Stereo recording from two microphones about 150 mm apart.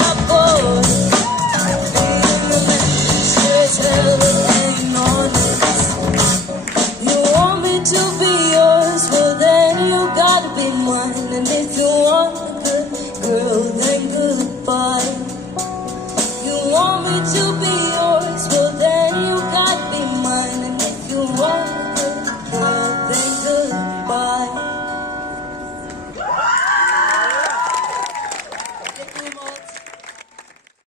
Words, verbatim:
And if you want a good girl, then goodbye. You want me to be yours, well then you gotta be mine. And if you want a good girl, then goodbye. Thank you, Mom.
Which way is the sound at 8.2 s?
25° right (ahead or behind).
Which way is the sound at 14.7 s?
25° right (ahead or behind).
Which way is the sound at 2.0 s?
25° right (ahead or behind).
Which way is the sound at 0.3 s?
25° right (ahead or behind).